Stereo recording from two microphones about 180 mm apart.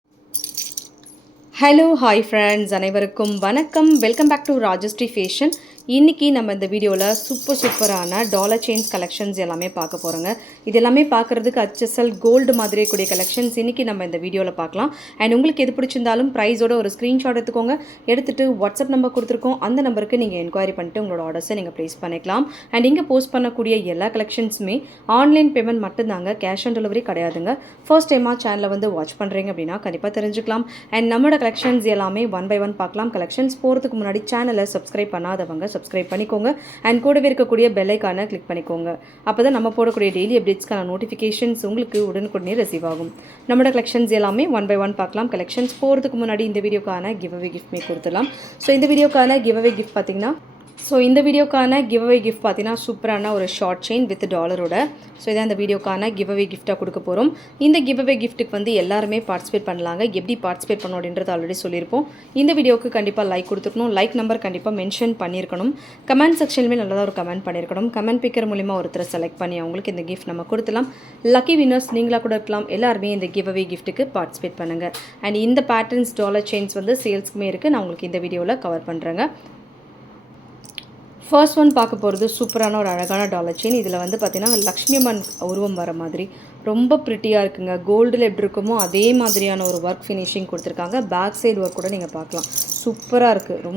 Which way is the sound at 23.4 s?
10° right (ahead or behind).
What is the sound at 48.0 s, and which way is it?
Speech, 30° right (ahead or behind).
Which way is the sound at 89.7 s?
20° right (ahead or behind).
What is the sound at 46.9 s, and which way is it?
A woman's voice, 10° right (ahead or behind).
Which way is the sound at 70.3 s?
Centre (ahead or behind).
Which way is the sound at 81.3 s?
10° right (ahead or behind).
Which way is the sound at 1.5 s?
Centre (ahead or behind).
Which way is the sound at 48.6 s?
15° right (ahead or behind).